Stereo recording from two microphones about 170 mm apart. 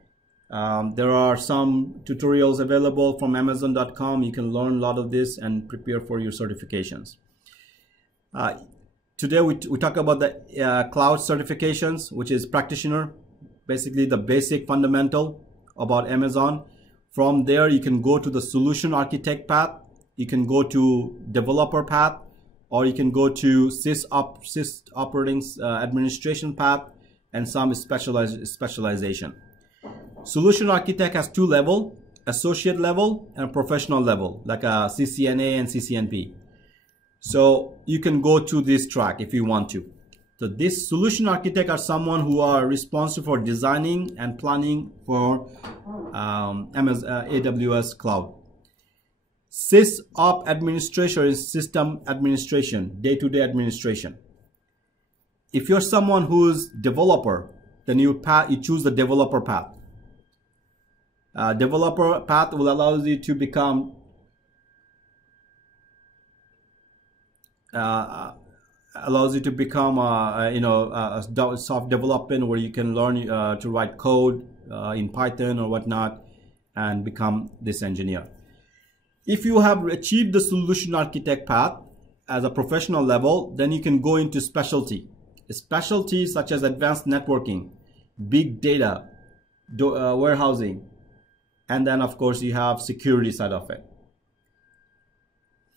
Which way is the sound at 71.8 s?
20° right (ahead or behind).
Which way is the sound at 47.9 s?
25° right (ahead or behind).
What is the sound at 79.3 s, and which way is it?
Speech, 15° right (ahead or behind).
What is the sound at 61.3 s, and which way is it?
Speech, 15° right (ahead or behind).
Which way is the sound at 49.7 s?
15° right (ahead or behind).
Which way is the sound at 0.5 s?
20° right (ahead or behind).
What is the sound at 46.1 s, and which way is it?
Speech, 20° right (ahead or behind).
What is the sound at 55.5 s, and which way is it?
Speech, 20° right (ahead or behind).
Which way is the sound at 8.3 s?
15° right (ahead or behind).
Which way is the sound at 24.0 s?
15° right (ahead or behind).